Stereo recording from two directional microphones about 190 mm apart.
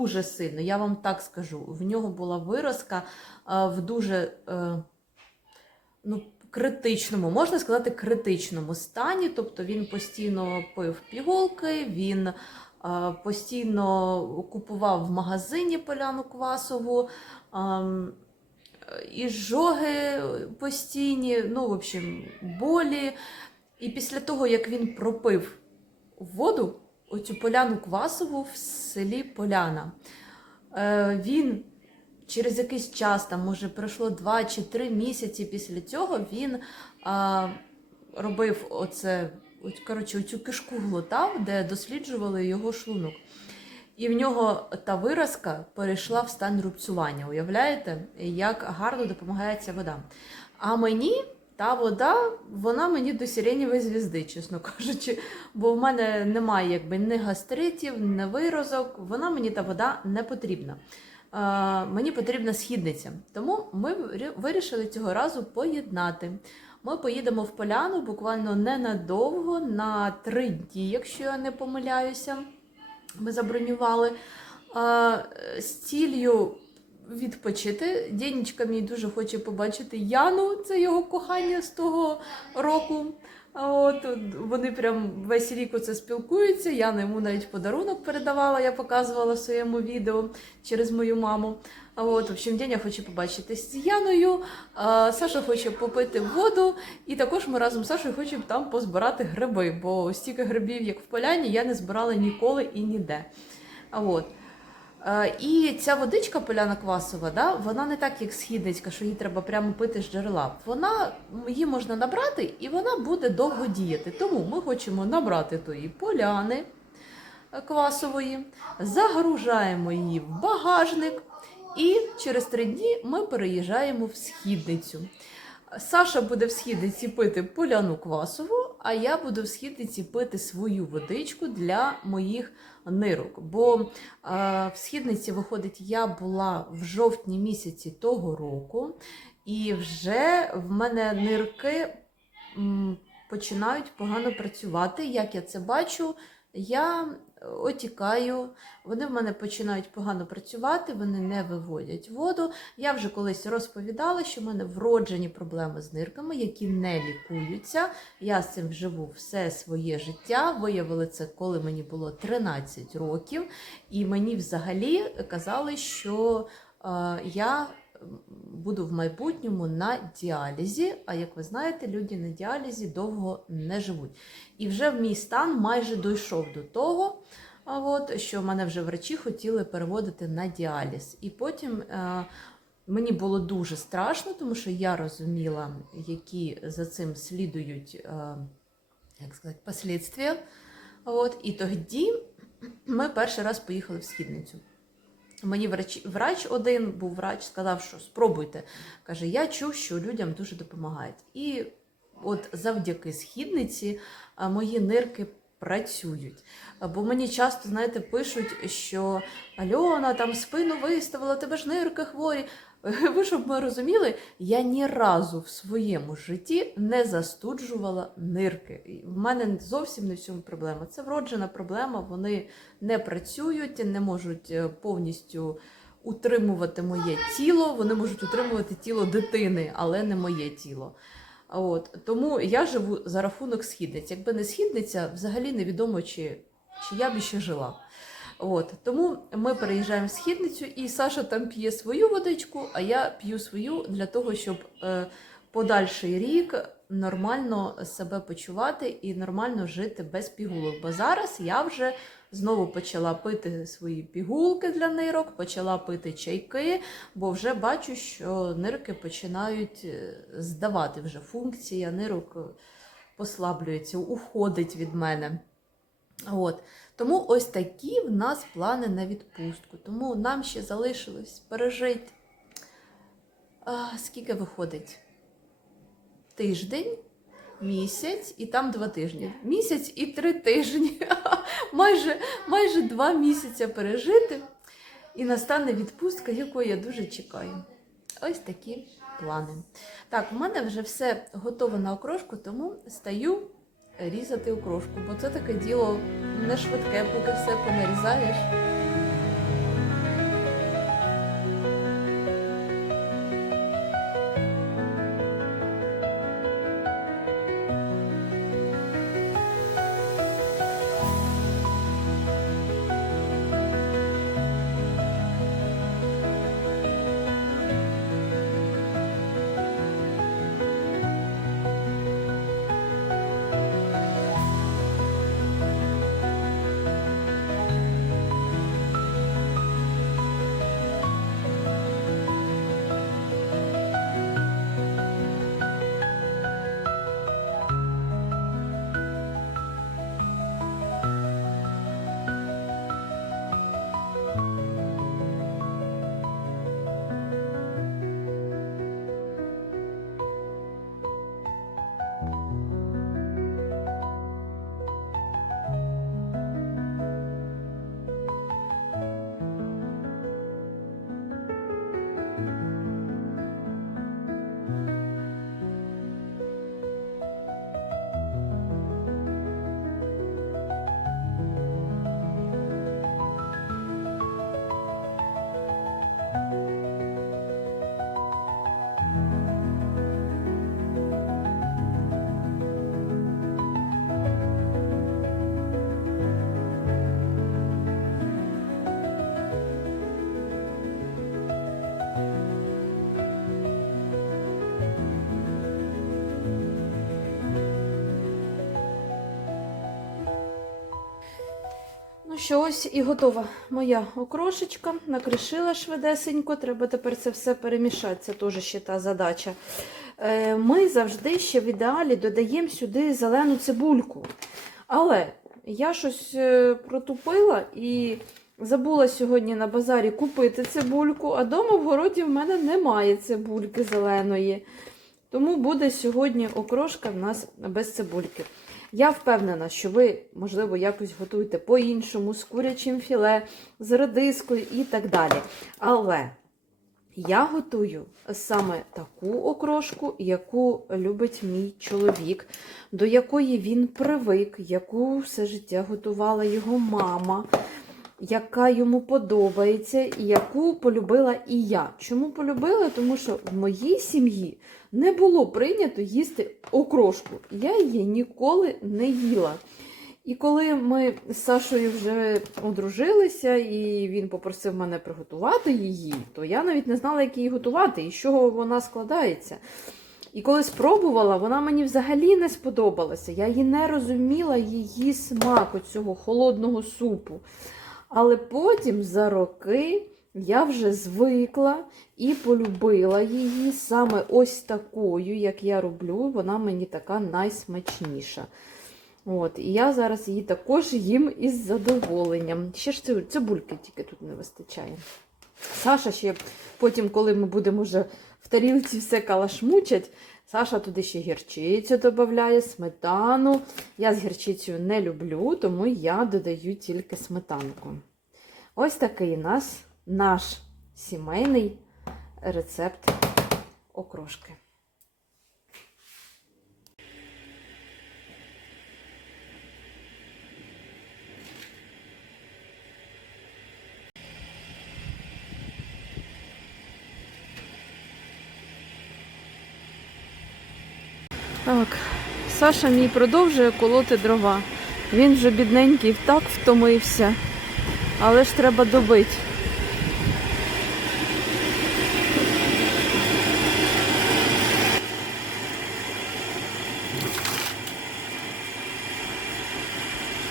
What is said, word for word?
дуже сильно, я вам так скажу. В нього була виразка в дуже, ну, критичному, можна сказати, критичному стані. Тобто він постійно пив пігулки, він постійно купував в магазині поляну квасову, ізжоги постійні, ну, в общем, болі. І після того, як він пропив воду, оцю поляну квасову в селі Поляна, він через якийсь час, там, може, пройшло два чи три місяці після цього, він а, робив оце, коротше, оцю кишку глотав, де досліджували його шлунок. І в нього та виразка перейшла в стан рубцювання. Уявляєте, як гарно допомагає ця вода. А мені та вода, вона мені до сиренєвої звізди, чесно кажучи. Бо в мене немає якби ні гастритів, ні виразок. Вона мені та вода не потрібна. А, мені потрібна східниця. Тому ми вирішили цього разу поєднати. Ми поїдемо в Поляну буквально ненадовго, на три дні, якщо я не помиляюся. Ми забронювали а, з ціллю відпочити. Дєнічка мій дуже хоче побачити Яну, це його кохання з того року. От, вони прям весь рік оце спілкуються. Яна йому навіть подарунок передавала, я показувала в своєму відео через мою маму. От, в общем, Деня хоче побачитись з Яною, а Саша хоче попити воду, і також ми разом з Сашою хочемо там позбирати гриби, бо стільки грибів, як в Поляні, я не збирала ніколи і ніде. От. І ця водичка поляна квасова, да, вона не так, як східницька, що її треба прямо пити з джерела. Вона, її можна набрати, і вона буде довго діяти. Тому ми хочемо набрати тої поляни квасової, загружаємо її в багажник, і через три дні ми переїжджаємо в східницю. Саша буде в східниці пити поляну квасову, а я буду в східниці пити свою водичку для моїх нирок. Бо е, в східниці, виходить, я була в жовтні місяці того року, і вже в мене нирки м, починають погано працювати. Як я це бачу, я отікаю, вони в мене починають погано працювати, вони не виводять воду. Я вже колись розповідала, що в мене вроджені проблеми з нирками, які не лікуються. Я з цим живу все своє життя. Виявили це, коли мені було тринадцять років. І мені взагалі казали, що е, я буду в майбутньому на діалізі, а як ви знаєте, люди на діалізі довго не живуть. І вже мій стан майже дійшов до того, от, що мене вже врачі хотіли переводити на діаліз. І потім е, мені було дуже страшно, тому що я розуміла, які за цим слідують, е, як сказати, послідствия. От, і тоді ми перший раз поїхали в східницю. Мені врач, врач один був врач, сказав, що спробуйте. Каже, я чув, що людям дуже допомагають. І от завдяки східниці мої нирки працюють. Бо мені часто, знаєте, пишуть, що Альона, там спину виставила, тебе ж нирки хворі. Ви, щоб ми розуміли, я ні разу в своєму житті не застуджувала нирки. В мене зовсім не в цьому проблема. Це вроджена проблема, вони не працюють, не можуть повністю утримувати моє тіло, вони можуть утримувати тіло дитини, але не моє тіло. От. Тому я живу за рахунок східниць. Якби не східниця, взагалі невідомо, чи, чи я б ще жила. От, тому ми переїжджаємо в східницю, і Саша там п'є свою водичку, а я п'ю свою для того, щоб е, подальший рік нормально себе почувати і нормально жити без пігулок. Бо зараз я вже знову почала пити свої пігулки для нирок, почала пити чайки, бо вже бачу, що нирки починають здавати вже функція, нирок послаблюється, уходить від мене. От. Тому ось такі в нас плани на відпустку. Тому нам ще залишилось пережити, а, скільки виходить? тиждень, місяць і там два тижні. Місяць і три тижні. майже, майже два місяці пережити. І настане відпустка, якої я дуже чекаю. Ось такі плани. Так, у мене вже все готово на окрошку, тому стаю різати окрошку. Бо це таке діло не швидке, поки все понарізаєш. Що ось і готова моя окрошечка, накришила швидесенько, треба тепер це все перемішати, це теж ще та задача. Ми завжди ще в ідеалі додаємо сюди зелену цибульку, але я щось протупила і забула сьогодні на базарі купити цибульку, а вдома в городі в мене немає цибульки зеленої, тому буде сьогодні окрошка в нас без цибульки. Я впевнена, що ви, можливо, якось готуєте по-іншому, з курячим філе, з редискою і так далі. Але я готую саме таку окрошку, яку любить мій чоловік, до якої він привик, яку все життя готувала його мама, яка йому подобається і яку полюбила і я. Чому полюбила? Тому що в моїй сім'ї не було прийнято їсти окрошку. Я її ніколи не їла. І коли ми з Сашою вже одружилися, і він попросив мене приготувати її, то я навіть не знала, як її готувати, і з чого вона складається. І коли спробувала, вона мені взагалі не сподобалася. Я її не розуміла, її смак цього холодного супу. Але потім за роки я вже звикла і полюбила її саме ось такою, як я роблю. Вона мені така найсмачніша. От, і я зараз її також їм із задоволенням. Ще ж цибульки тільки тут не вистачає. Саша ще потім, коли ми будемо вже в тарілці все калашмучать, Саша туди ще гірчицю додає, сметану. Я з гірчицею не люблю, тому я додаю тільки сметанку. Ось такий у нас наш сімейний рецепт окрошки. Так, Саша мій продовжує колоти дрова. Він вже бідненький так втомився, але ж треба добити.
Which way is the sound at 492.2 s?
5° right (ahead or behind).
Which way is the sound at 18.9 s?
5° left (ahead or behind).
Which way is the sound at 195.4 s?
Centre (ahead or behind).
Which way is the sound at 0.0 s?
5° left (ahead or behind).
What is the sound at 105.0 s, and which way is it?
A woman's voice, 5° left (ahead or behind).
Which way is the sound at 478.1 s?
15° right (ahead or behind).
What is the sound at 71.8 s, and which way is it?
A man's voice, centre (ahead or behind).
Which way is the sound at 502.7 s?
15° right (ahead or behind).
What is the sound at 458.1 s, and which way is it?
Speech, 5° right (ahead or behind).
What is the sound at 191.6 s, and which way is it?
Speech, centre (ahead or behind).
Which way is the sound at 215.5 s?
Centre (ahead or behind).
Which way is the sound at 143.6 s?
5° left (ahead or behind).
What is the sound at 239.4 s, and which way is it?
Speech, 5° left (ahead or behind).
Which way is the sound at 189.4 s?
Centre (ahead or behind).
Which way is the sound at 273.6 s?
Centre (ahead or behind).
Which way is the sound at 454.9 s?
10° right (ahead or behind).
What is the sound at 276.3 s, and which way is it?
A woman's voice, centre (ahead or behind).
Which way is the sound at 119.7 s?
Centre (ahead or behind).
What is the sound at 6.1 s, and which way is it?
A woman's voice, centre (ahead or behind).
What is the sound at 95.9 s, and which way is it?
A woman's voice, centre (ahead or behind).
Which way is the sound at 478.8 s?
15° right (ahead or behind).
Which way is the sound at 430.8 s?
10° right (ahead or behind).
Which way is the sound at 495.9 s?
15° right (ahead or behind).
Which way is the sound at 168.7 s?
5° left (ahead or behind).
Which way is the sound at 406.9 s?
5° right (ahead or behind).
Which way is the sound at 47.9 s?
Centre (ahead or behind).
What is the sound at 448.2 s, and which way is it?
Speech, 10° right (ahead or behind).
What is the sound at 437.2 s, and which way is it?
Speech, 10° right (ahead or behind).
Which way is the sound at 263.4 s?
5° left (ahead or behind).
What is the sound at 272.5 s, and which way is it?
Tick, centre (ahead or behind).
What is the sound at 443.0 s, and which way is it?
Speech, 5° right (ahead or behind).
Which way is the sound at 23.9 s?
Centre (ahead or behind).